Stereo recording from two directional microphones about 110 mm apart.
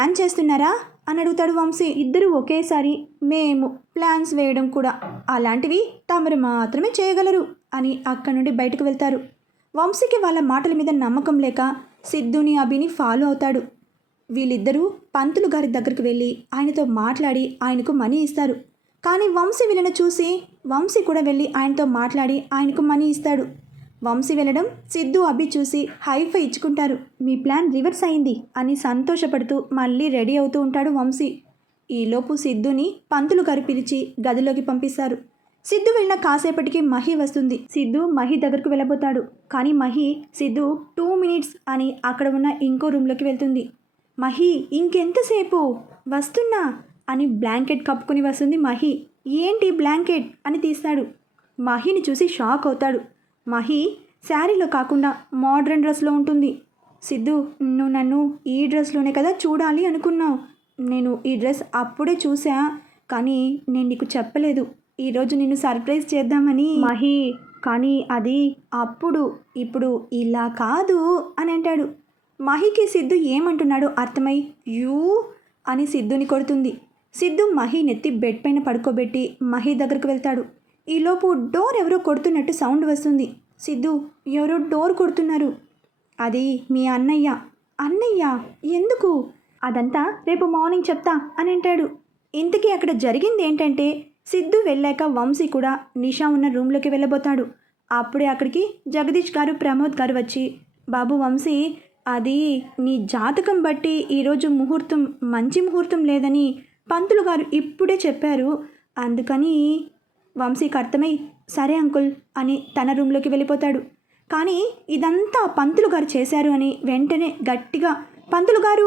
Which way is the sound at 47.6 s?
20° right (ahead or behind).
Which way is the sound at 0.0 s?
30° right (ahead or behind).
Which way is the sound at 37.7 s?
20° right (ahead or behind).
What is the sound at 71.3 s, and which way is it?
A woman's voice, 25° right (ahead or behind).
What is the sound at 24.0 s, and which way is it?
A woman's voice, 35° right (ahead or behind).